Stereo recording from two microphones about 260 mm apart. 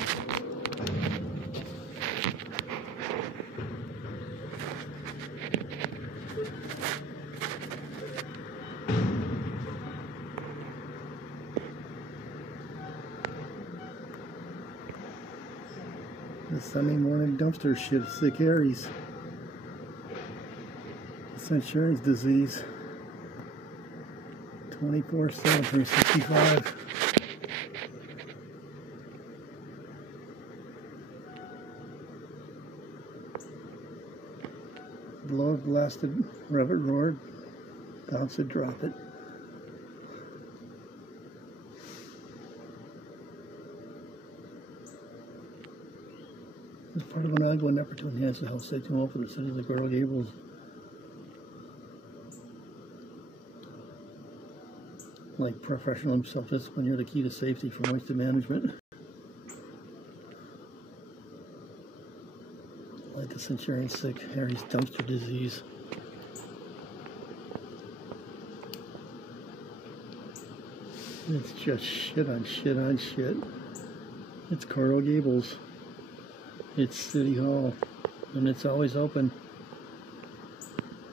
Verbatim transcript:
The Sunday morning dumpster ship sick Aries. It's insurance disease. twenty-four seven, three sixty-five. Blow it, blast it, rub it, roar it, bounce it, drop it. It's part of an ongoing effort to enhance the health, safety, and welfare of the citizens of Coral Gables. Like professional self-discipline, you're the key to safety for waste management. Like the Centurion sick Aries dumpster disease. It's just shit on shit on shit. It's Coral Gables. It's City Hall, and it's always open.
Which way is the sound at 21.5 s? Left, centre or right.
Left.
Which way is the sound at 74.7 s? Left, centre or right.
Left.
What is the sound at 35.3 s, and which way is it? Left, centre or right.
Speech, left.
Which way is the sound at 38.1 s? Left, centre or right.
Left.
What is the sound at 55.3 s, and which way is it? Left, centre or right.
Speech, left.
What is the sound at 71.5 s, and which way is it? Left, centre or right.
Speech, left.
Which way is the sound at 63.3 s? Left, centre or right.
Left.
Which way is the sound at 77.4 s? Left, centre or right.
Left.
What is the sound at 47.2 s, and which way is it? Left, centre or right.
Speech, left.